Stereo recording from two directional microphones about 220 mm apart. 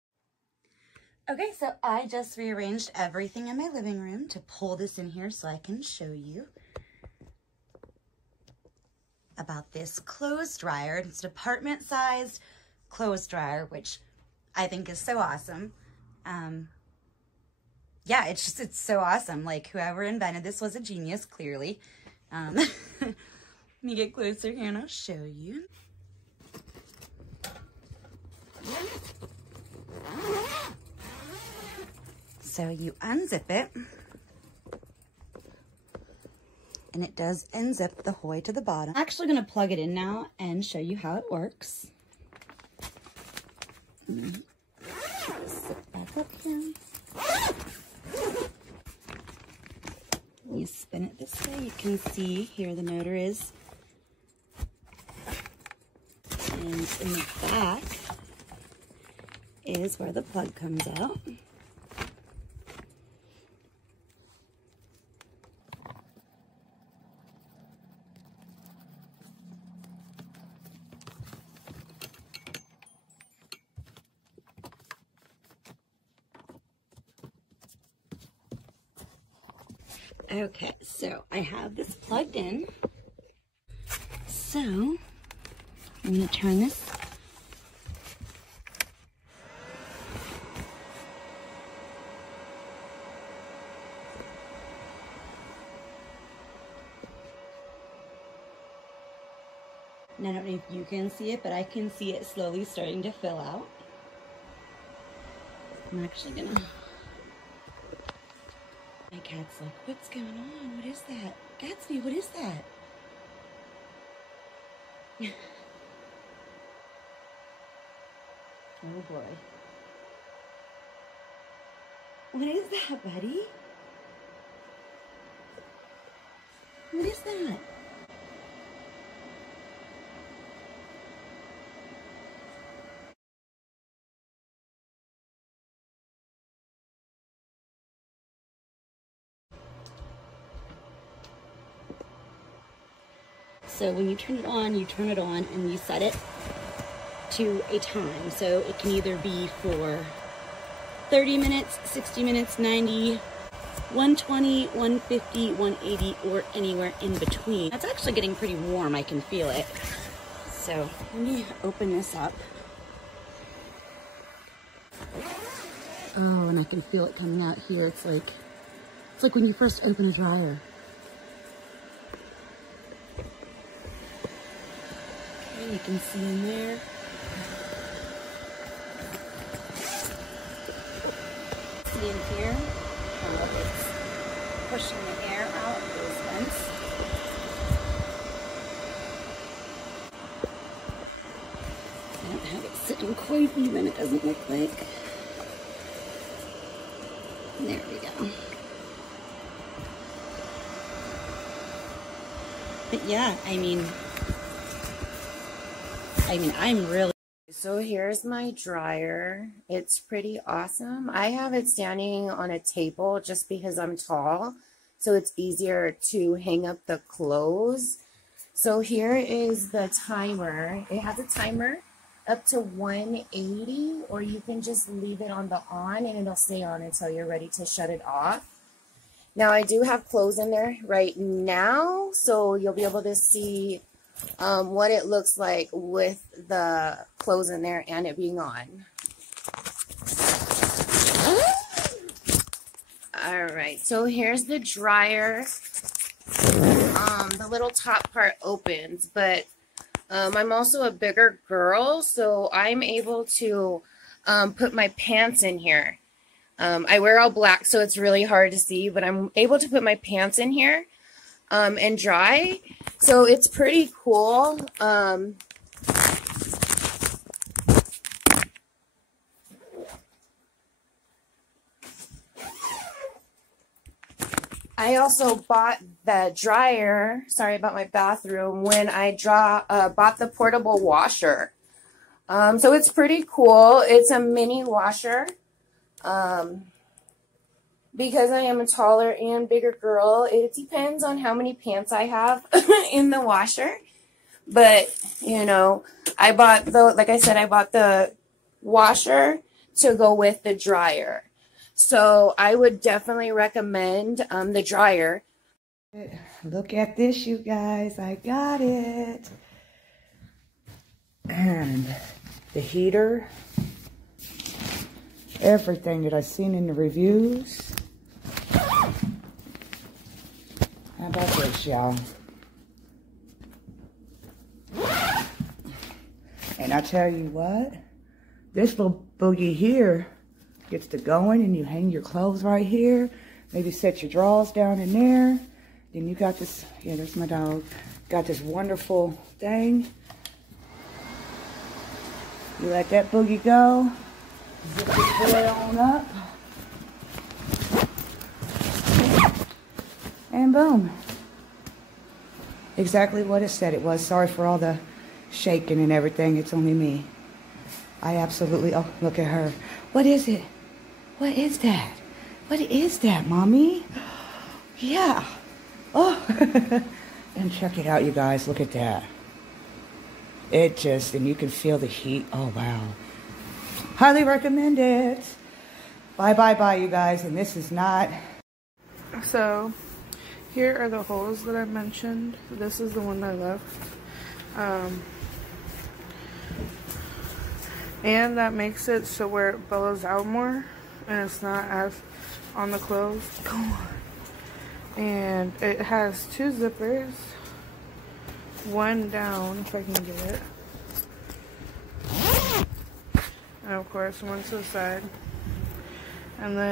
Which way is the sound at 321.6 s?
25° left (ahead or behind).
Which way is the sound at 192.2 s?
Centre (ahead or behind).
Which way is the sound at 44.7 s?
Centre (ahead or behind).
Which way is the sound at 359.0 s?
5° left (ahead or behind).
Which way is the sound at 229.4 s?
10° left (ahead or behind).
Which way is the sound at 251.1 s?
10° left (ahead or behind).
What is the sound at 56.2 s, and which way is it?
Wild animals, centre (ahead or behind).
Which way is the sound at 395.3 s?
5° left (ahead or behind).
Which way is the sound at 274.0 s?
Centre (ahead or behind).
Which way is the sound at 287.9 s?
10° right (ahead or behind).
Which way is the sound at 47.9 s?
Centre (ahead or behind).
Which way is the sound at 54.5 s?
Centre (ahead or behind).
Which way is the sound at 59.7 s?
Centre (ahead or behind).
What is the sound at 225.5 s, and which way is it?
Speech, 10° left (ahead or behind).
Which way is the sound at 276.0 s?
Centre (ahead or behind).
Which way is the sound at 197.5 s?
Centre (ahead or behind).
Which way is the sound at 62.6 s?
Centre (ahead or behind).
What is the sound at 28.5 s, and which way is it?
Zipper, 20° left (ahead or behind).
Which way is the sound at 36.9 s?
10° left (ahead or behind).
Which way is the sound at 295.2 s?
Centre (ahead or behind).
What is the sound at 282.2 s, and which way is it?
A woman's voice, 10° left (ahead or behind).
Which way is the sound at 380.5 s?
10° right (ahead or behind).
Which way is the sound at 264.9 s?
15° left (ahead or behind).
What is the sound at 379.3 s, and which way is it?
Speech, 5° left (ahead or behind).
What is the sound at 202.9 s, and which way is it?
Speech, centre (ahead or behind).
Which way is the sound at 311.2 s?
15° left (ahead or behind).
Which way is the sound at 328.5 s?
5° left (ahead or behind).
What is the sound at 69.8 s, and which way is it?
Clip-clop, centre (ahead or behind).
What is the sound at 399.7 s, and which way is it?
Speech, 20° left (ahead or behind).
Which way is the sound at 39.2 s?
Centre (ahead or behind).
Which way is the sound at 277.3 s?
10° left (ahead or behind).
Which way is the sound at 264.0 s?
10° left (ahead or behind).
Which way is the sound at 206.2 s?
Centre (ahead or behind).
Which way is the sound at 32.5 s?
5° left (ahead or behind).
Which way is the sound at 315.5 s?
10° left (ahead or behind).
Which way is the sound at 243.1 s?
5° right (ahead or behind).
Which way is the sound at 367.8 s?
Centre (ahead or behind).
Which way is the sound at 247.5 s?
Centre (ahead or behind).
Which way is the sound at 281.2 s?
5° right (ahead or behind).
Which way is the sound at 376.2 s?
5° left (ahead or behind).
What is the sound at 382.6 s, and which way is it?
Speech, 5° right (ahead or behind).